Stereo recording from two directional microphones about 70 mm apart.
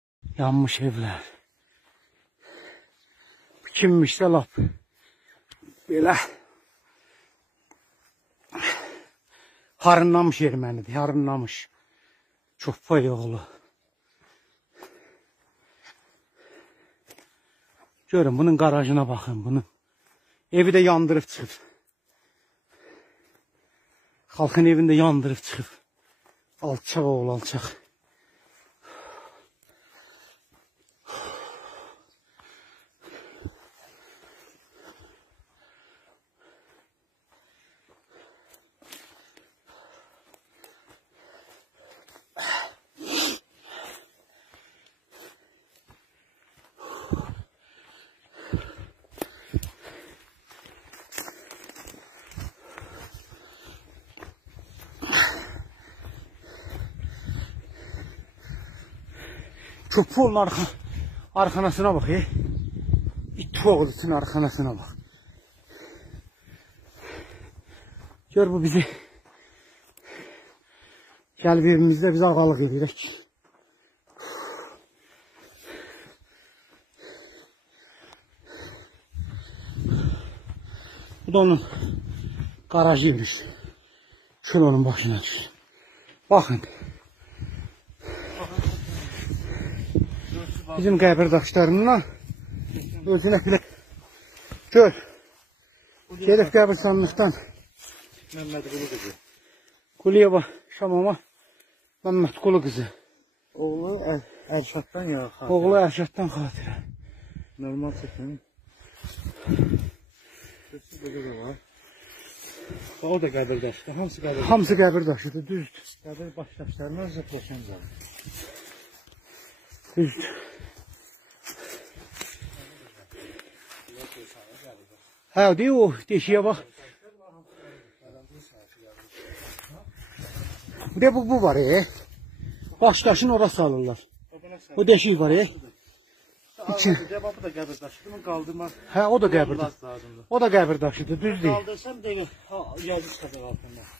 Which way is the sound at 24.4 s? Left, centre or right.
Left.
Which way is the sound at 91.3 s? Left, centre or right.
Right.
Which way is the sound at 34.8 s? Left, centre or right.
Right.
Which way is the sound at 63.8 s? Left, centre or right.
Right.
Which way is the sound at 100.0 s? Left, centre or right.
Right.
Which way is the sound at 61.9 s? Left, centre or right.
Right.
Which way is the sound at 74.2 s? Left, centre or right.
Left.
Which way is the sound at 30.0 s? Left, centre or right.
Right.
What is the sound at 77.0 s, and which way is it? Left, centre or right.
Dog, right.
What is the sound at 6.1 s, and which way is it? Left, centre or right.
Speech, centre.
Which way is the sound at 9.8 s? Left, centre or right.
Centre.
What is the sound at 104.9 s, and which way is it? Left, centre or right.
Speech, left.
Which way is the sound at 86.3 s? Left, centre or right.
Right.